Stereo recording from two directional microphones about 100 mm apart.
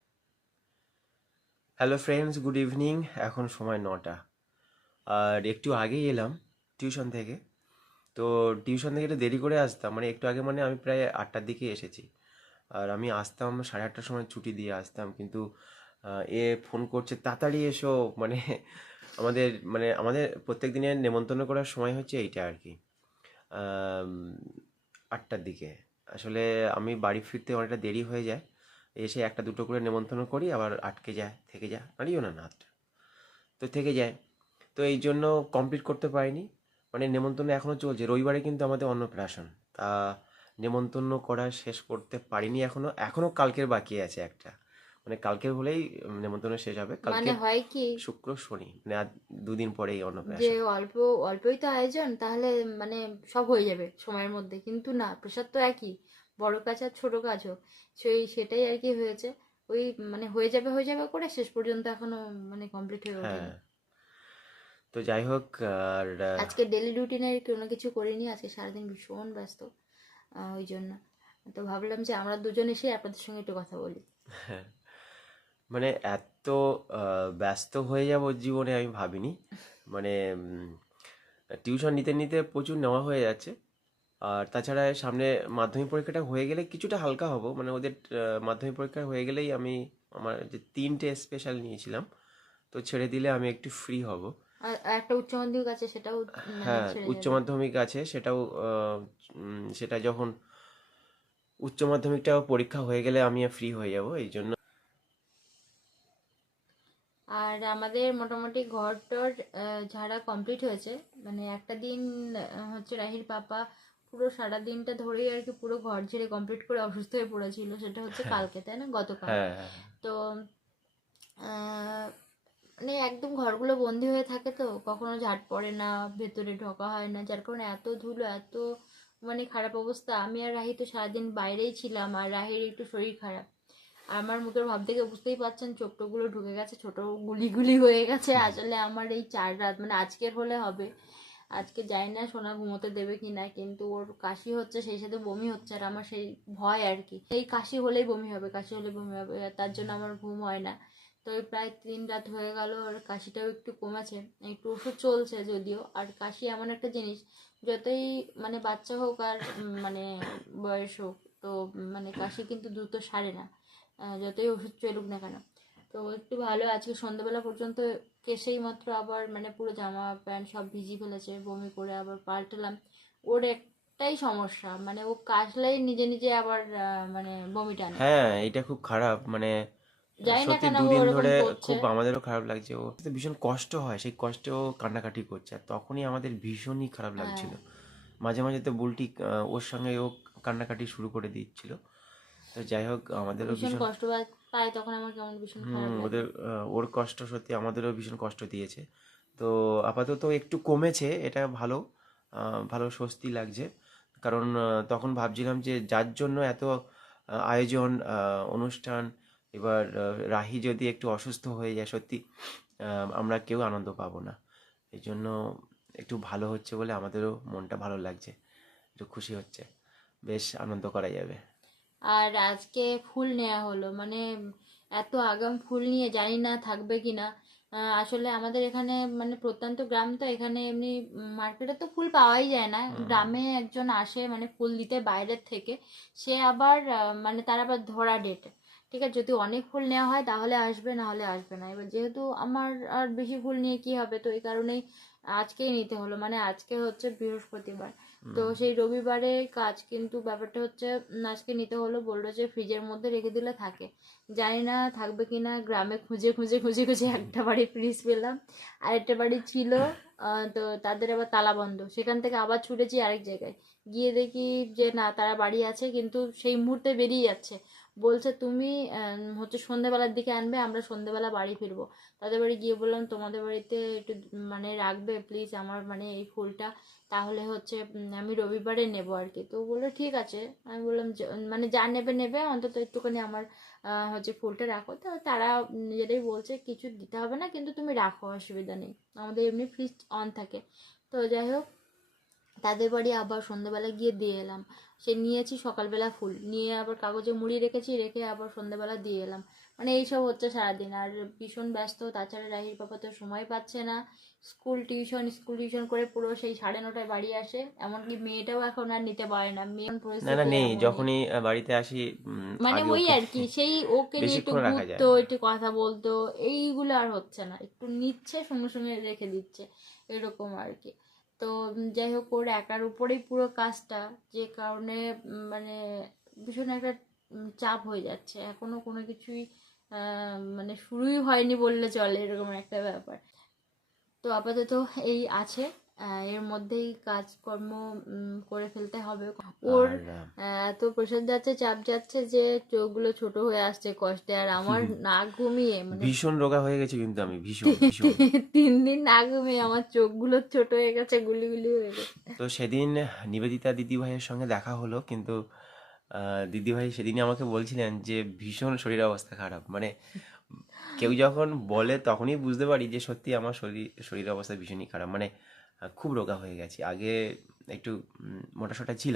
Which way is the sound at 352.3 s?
Centre (ahead or behind).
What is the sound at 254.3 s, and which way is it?
A woman's voice, 35° left (ahead or behind).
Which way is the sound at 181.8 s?
Centre (ahead or behind).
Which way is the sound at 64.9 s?
10° right (ahead or behind).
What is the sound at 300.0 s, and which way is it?
Speech, 40° left (ahead or behind).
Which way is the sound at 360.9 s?
Centre (ahead or behind).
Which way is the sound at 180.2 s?
50° left (ahead or behind).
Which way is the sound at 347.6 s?
40° left (ahead or behind).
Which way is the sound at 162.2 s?
45° left (ahead or behind).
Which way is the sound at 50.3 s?
35° left (ahead or behind).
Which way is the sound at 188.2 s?
5° left (ahead or behind).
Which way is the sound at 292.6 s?
40° left (ahead or behind).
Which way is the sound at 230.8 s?
50° left (ahead or behind).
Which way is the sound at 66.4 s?
35° left (ahead or behind).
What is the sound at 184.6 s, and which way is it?
Speech, 5° left (ahead or behind).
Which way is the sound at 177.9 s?
Centre (ahead or behind).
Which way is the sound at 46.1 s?
10° right (ahead or behind).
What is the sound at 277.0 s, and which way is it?
Speech, 45° left (ahead or behind).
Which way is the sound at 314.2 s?
Centre (ahead or behind).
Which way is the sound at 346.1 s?
Centre (ahead or behind).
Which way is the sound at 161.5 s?
45° left (ahead or behind).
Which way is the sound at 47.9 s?
5° right (ahead or behind).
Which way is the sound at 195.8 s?
5° left (ahead or behind).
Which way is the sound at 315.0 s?
45° left (ahead or behind).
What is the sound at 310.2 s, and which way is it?
Speech, centre (ahead or behind).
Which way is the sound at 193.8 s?
55° left (ahead or behind).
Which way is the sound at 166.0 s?
55° left (ahead or behind).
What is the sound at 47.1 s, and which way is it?
Speech, 40° left (ahead or behind).